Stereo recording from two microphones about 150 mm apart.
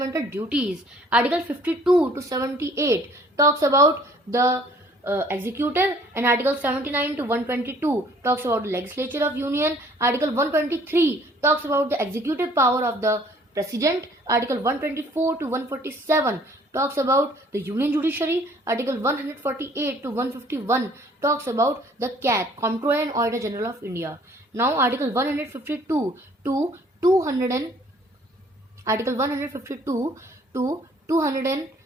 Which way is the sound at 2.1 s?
20° right (ahead or behind).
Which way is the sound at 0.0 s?
20° right (ahead or behind).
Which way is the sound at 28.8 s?
20° right (ahead or behind).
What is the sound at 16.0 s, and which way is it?
A woman's voice, 20° right (ahead or behind).